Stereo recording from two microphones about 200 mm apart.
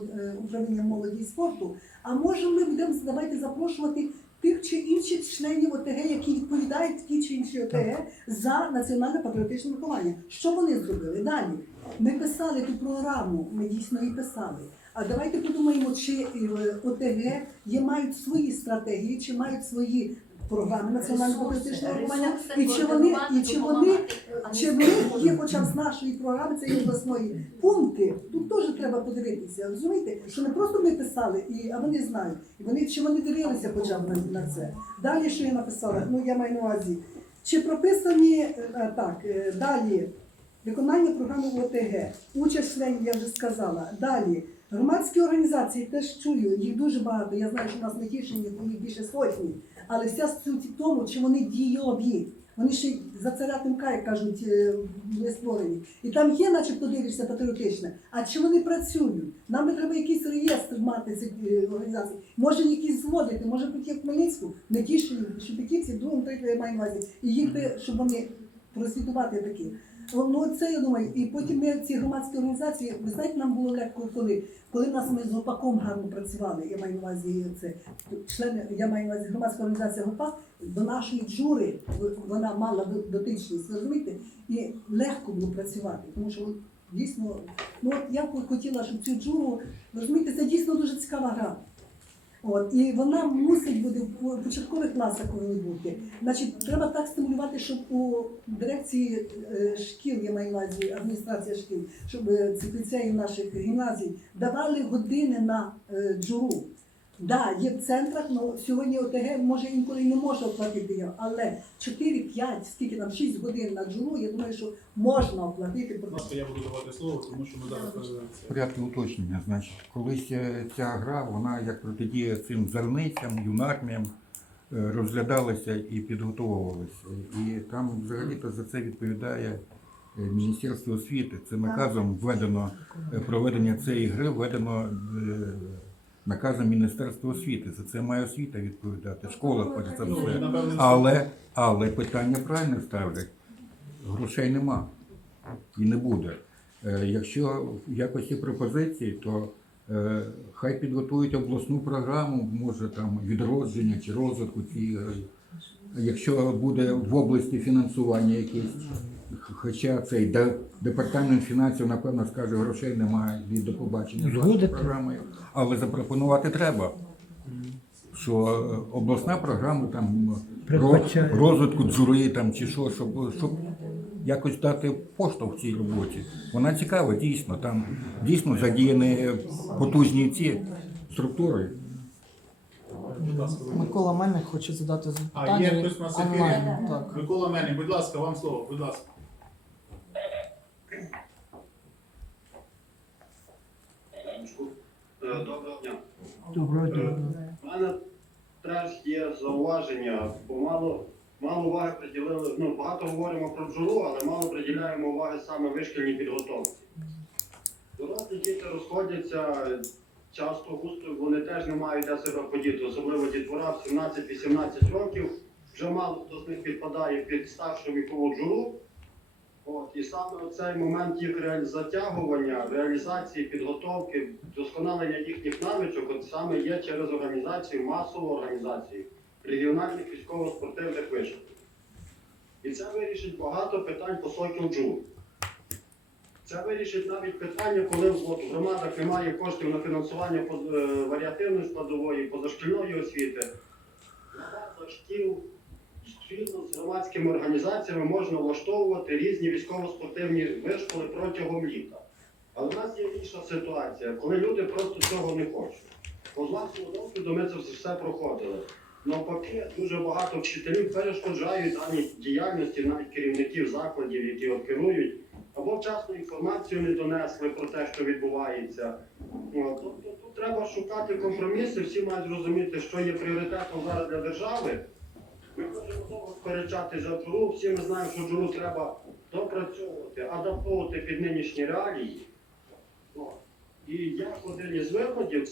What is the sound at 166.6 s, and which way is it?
A man's voice, 10° left (ahead or behind).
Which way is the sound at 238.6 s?
Centre (ahead or behind).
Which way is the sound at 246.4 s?
Centre (ahead or behind).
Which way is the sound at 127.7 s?
5° left (ahead or behind).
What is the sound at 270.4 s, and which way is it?
Speech, centre (ahead or behind).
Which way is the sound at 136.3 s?
5° left (ahead or behind).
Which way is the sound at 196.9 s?
Centre (ahead or behind).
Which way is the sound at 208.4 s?
Centre (ahead or behind).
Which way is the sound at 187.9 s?
Centre (ahead or behind).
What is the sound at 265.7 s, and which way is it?
Speech, centre (ahead or behind).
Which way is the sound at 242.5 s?
Centre (ahead or behind).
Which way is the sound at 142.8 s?
5° left (ahead or behind).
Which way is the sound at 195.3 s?
Centre (ahead or behind).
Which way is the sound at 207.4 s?
15° left (ahead or behind).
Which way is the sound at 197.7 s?
Centre (ahead or behind).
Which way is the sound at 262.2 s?
Centre (ahead or behind).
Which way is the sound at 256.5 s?
Centre (ahead or behind).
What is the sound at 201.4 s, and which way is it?
A man's voice, centre (ahead or behind).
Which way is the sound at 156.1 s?
Centre (ahead or behind).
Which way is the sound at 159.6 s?
Centre (ahead or behind).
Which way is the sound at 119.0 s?
5° right (ahead or behind).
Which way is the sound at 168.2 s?
5° left (ahead or behind).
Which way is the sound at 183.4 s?
Centre (ahead or behind).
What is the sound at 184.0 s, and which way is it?
Speech, 20° left (ahead or behind).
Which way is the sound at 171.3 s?
5° left (ahead or behind).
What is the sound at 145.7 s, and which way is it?
Speech, 5° left (ahead or behind).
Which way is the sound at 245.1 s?
Centre (ahead or behind).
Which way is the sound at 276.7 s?
Centre (ahead or behind).